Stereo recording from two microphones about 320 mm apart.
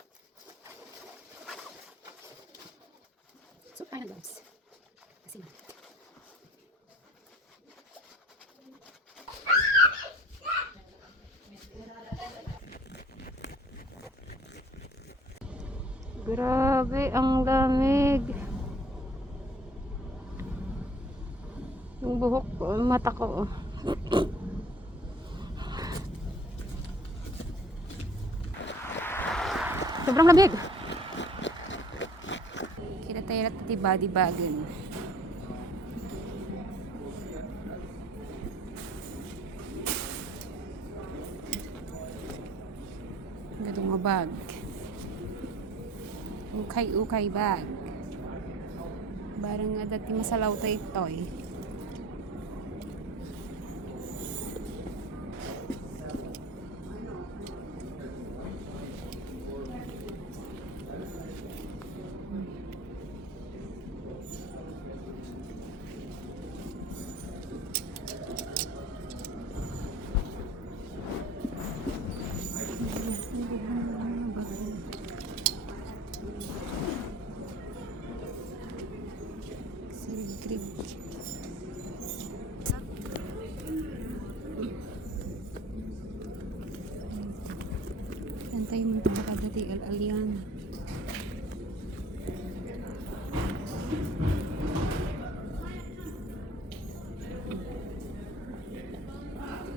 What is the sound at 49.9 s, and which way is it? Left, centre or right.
A woman's voice, right.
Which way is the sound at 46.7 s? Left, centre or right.
Right.